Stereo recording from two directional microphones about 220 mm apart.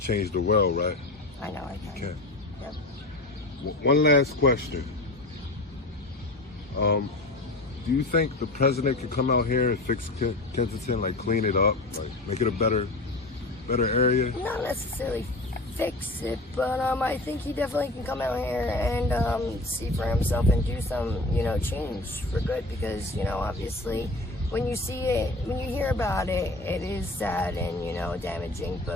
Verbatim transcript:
change the well, right? I know I can. You can. Yep. One last question. Um, do you think the president can come out here and fix Kensington, like clean it up, like make it a better, better area? Not necessarily fix it, but um, I think he definitely can come out here and um, see for himself and do some, you know, change for good. Because, you know, obviously, when you see it, when you hear about it, it is sad and, you know, damaging. But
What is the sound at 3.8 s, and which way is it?
Speech, 50° left (ahead or behind).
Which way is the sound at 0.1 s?
45° left (ahead or behind).